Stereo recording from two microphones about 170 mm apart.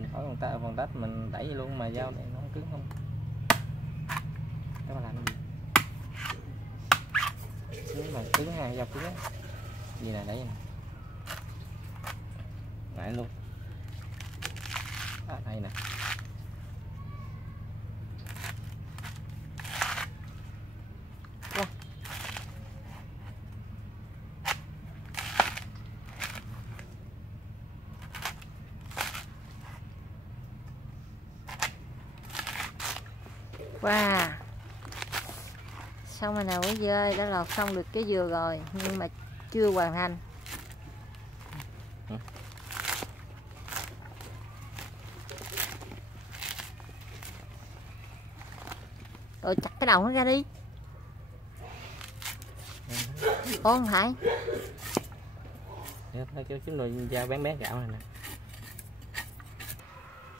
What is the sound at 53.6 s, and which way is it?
Speech, 20° left (ahead or behind).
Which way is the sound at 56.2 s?
20° right (ahead or behind).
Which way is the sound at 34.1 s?
15° left (ahead or behind).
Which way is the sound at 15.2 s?
20° right (ahead or behind).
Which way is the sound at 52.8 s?
Centre (ahead or behind).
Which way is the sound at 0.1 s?
20° right (ahead or behind).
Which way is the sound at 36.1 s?
20° left (ahead or behind).